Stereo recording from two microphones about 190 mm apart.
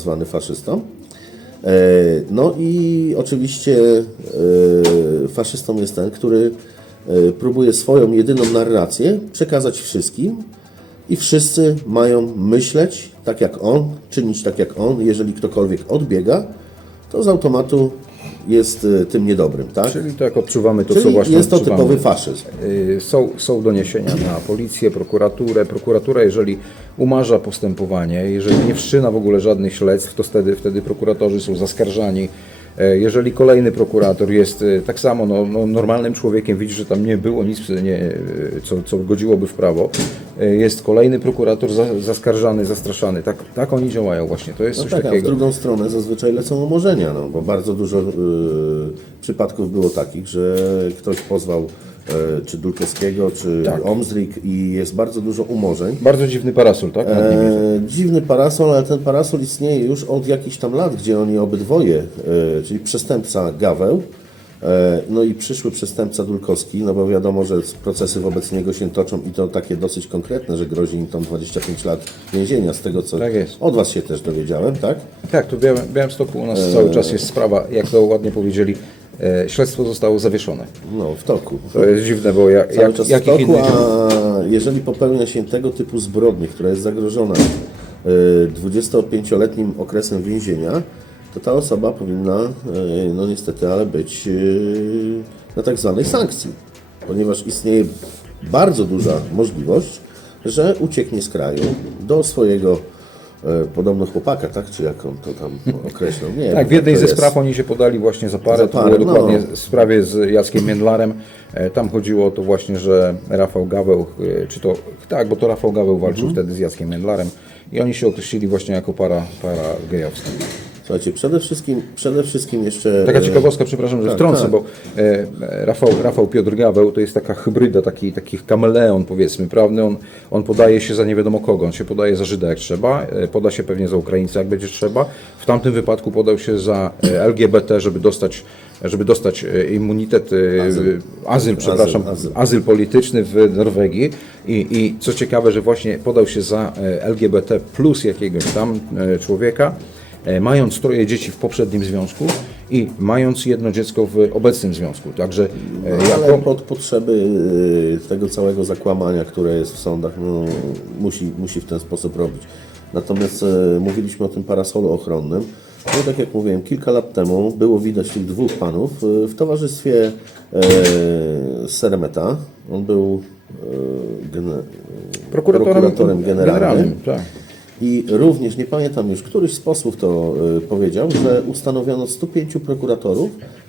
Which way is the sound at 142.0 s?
20° right (ahead or behind).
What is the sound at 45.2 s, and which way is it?
Speech, 20° right (ahead or behind).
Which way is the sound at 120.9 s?
20° right (ahead or behind).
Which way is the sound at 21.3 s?
20° right (ahead or behind).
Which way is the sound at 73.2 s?
5° left (ahead or behind).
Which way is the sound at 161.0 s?
20° right (ahead or behind).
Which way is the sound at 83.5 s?
20° right (ahead or behind).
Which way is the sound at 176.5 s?
10° left (ahead or behind).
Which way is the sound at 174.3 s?
20° right (ahead or behind).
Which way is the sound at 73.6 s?
20° right (ahead or behind).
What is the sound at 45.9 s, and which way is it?
Speech, 20° right (ahead or behind).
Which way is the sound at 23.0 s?
5° left (ahead or behind).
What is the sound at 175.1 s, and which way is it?
Speech, 5° left (ahead or behind).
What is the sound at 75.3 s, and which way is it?
Speech, centre (ahead or behind).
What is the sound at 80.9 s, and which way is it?
Speech, 25° right (ahead or behind).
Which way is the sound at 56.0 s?
10° left (ahead or behind).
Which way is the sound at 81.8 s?
10° left (ahead or behind).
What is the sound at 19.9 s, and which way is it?
Speech, 10° left (ahead or behind).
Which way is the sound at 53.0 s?
15° right (ahead or behind).